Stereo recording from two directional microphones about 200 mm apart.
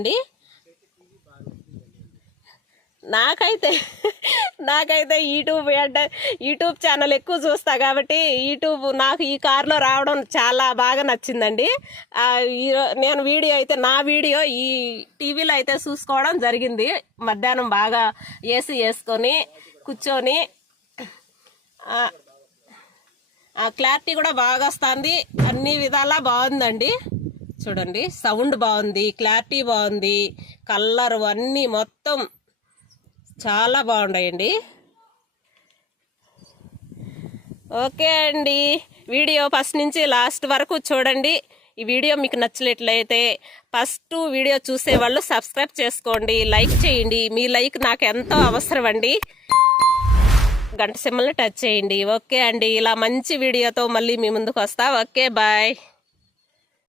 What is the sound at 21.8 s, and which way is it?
A woman's voice, 15° left (ahead or behind).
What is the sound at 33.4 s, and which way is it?
A woman's voice, 20° left (ahead or behind).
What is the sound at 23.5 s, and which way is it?
A woman's voice, 20° left (ahead or behind).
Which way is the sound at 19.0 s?
10° left (ahead or behind).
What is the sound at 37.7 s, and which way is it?
Speech, 5° left (ahead or behind).